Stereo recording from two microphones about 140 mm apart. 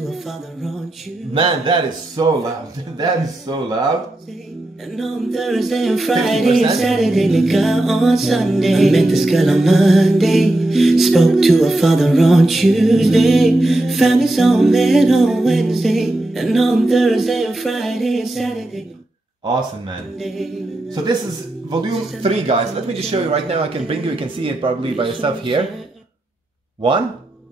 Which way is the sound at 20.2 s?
Centre (ahead or behind).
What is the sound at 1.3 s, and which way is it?
A man's voice, 35° right (ahead or behind).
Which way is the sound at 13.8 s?
Centre (ahead or behind).